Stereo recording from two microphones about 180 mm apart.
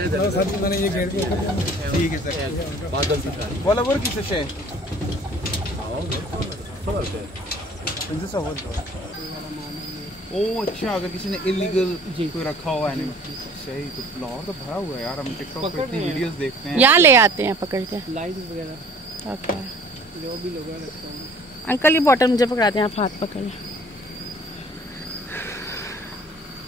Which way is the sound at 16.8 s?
10° right (ahead or behind).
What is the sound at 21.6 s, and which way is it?
Speech, 10° left (ahead or behind).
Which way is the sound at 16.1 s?
5° left (ahead or behind).